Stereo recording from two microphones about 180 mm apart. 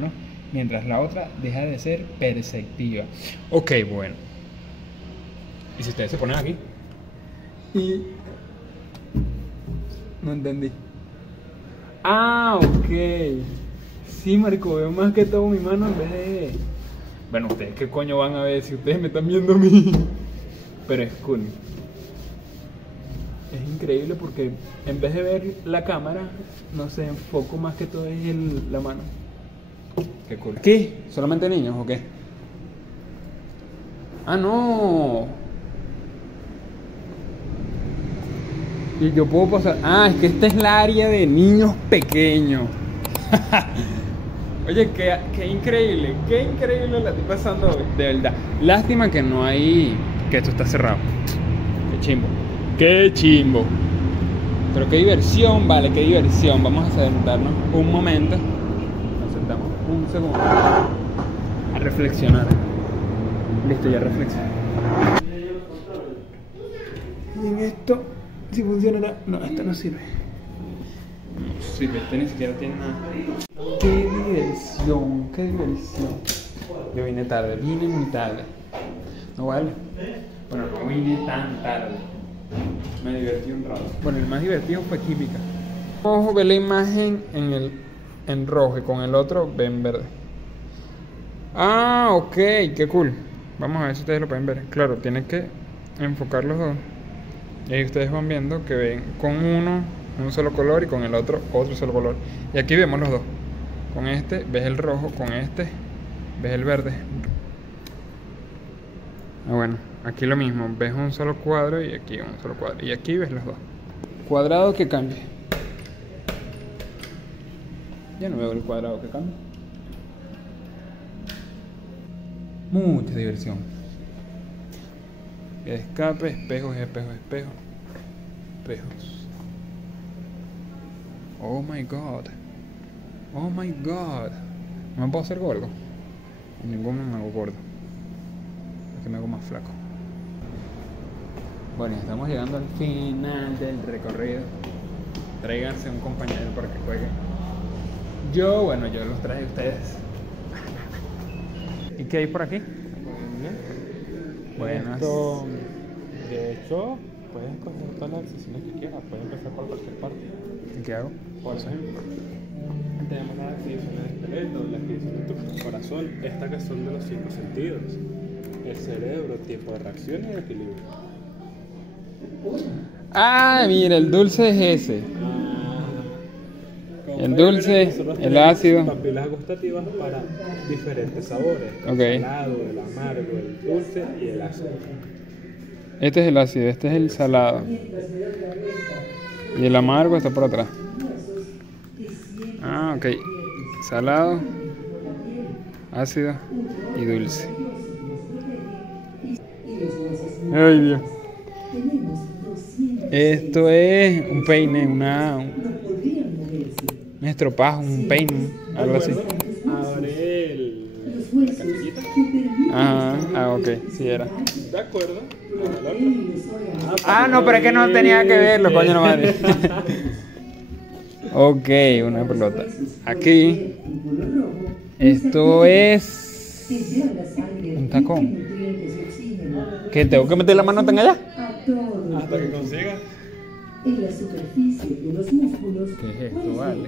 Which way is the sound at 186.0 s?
25° left (ahead or behind).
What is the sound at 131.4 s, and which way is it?
Speech, 10° left (ahead or behind).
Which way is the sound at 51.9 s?
35° left (ahead or behind).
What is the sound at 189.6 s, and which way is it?
Speech, 10° left (ahead or behind).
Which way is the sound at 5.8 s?
45° left (ahead or behind).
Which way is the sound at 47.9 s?
10° left (ahead or behind).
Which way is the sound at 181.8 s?
25° left (ahead or behind).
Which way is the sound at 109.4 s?
15° left (ahead or behind).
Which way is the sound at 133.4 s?
5° left (ahead or behind).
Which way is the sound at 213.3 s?
10° left (ahead or behind).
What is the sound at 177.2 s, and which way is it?
Speech, 30° left (ahead or behind).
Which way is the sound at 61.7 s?
10° left (ahead or behind).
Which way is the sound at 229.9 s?
5° right (ahead or behind).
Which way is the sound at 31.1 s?
20° left (ahead or behind).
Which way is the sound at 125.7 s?
10° left (ahead or behind).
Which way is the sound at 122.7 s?
10° left (ahead or behind).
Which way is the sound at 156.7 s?
35° right (ahead or behind).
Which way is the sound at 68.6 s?
40° left (ahead or behind).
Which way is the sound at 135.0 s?
25° left (ahead or behind).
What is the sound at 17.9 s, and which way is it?
Speech, 5° right (ahead or behind).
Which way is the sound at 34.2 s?
20° left (ahead or behind).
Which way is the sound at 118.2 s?
20° left (ahead or behind).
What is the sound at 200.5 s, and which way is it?
Speech, 15° left (ahead or behind).